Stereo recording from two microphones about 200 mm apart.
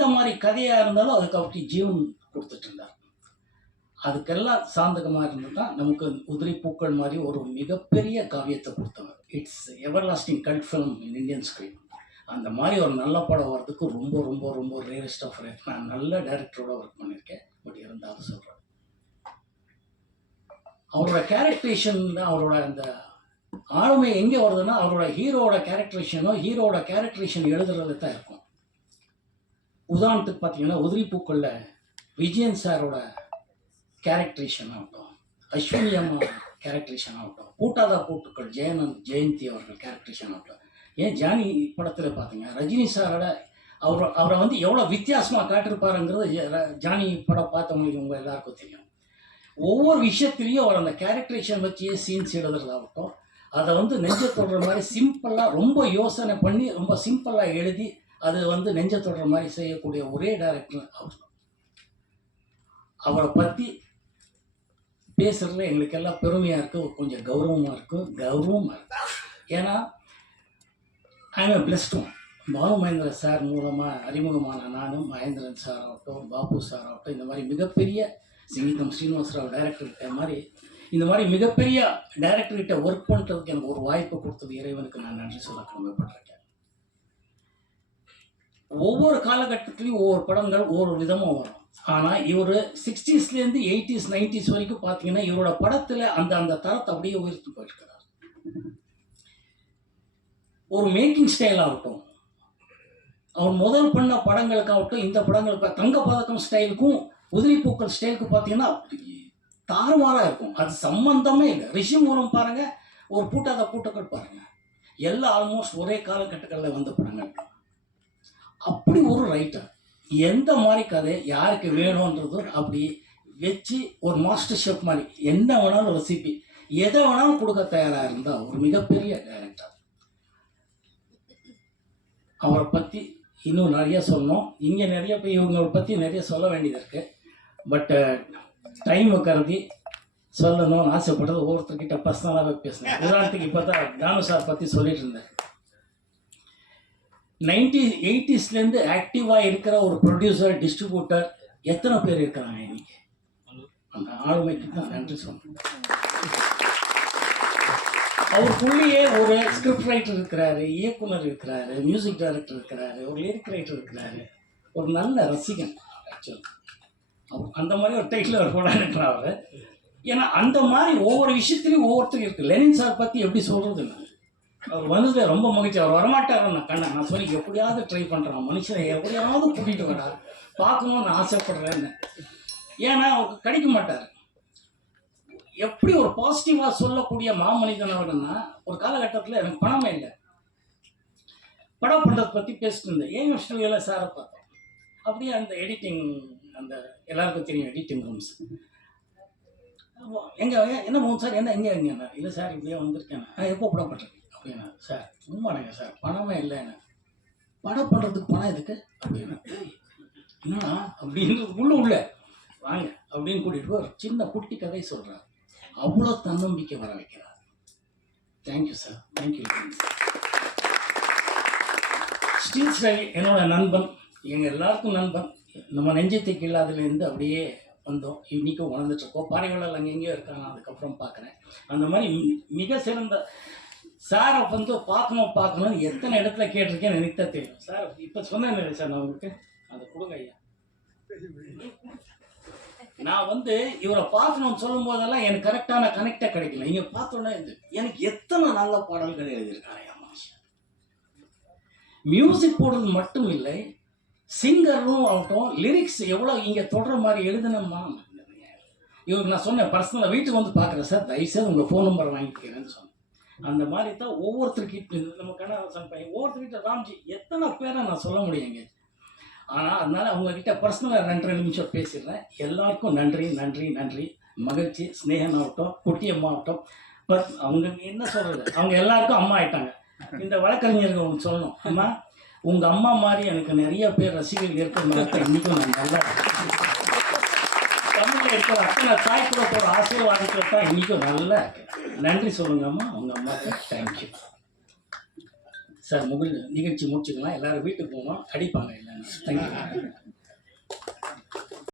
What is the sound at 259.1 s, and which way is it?
A man's voice, 60° right (ahead or behind).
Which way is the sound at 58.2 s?
60° right (ahead or behind).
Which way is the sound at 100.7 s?
60° right (ahead or behind).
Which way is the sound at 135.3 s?
55° right (ahead or behind).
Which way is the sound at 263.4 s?
55° right (ahead or behind).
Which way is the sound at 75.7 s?
55° right (ahead or behind).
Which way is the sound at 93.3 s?
55° right (ahead or behind).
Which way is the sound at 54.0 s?
15° right (ahead or behind).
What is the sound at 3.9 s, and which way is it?
Speech, 60° right (ahead or behind).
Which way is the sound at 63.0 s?
60° right (ahead or behind).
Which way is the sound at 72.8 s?
60° right (ahead or behind).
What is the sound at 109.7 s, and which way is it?
A man's voice, 60° right (ahead or behind).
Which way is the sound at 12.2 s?
60° right (ahead or behind).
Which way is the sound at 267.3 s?
55° right (ahead or behind).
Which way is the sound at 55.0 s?
60° right (ahead or behind).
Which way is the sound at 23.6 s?
60° right (ahead or behind).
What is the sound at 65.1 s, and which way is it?
Speech, 60° right (ahead or behind).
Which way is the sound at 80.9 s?
60° right (ahead or behind).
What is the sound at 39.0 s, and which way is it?
Speech, 60° right (ahead or behind).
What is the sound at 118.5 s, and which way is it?
Speech, 60° right (ahead or behind).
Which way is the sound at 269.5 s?
55° right (ahead or behind).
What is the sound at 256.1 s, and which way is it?
A man's voice, 60° right (ahead or behind).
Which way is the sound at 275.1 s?
55° right (ahead or behind).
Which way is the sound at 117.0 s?
60° right (ahead or behind).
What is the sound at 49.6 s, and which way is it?
Speech, 60° right (ahead or behind).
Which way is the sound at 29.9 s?
60° right (ahead or behind).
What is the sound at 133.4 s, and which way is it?
Speech, 55° right (ahead or behind).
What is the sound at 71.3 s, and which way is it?
Speech, 60° right (ahead or behind).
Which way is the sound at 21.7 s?
55° right (ahead or behind).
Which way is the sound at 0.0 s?
60° right (ahead or behind).